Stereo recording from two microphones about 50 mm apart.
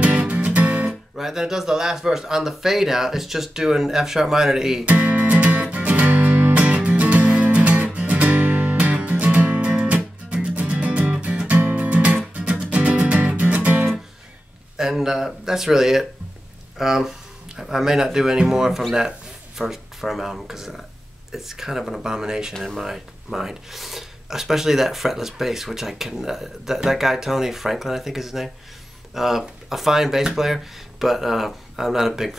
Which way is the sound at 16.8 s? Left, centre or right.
Centre.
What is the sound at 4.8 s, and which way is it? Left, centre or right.
Music, right.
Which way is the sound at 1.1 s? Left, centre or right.
Centre.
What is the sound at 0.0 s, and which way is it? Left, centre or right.
Music, right.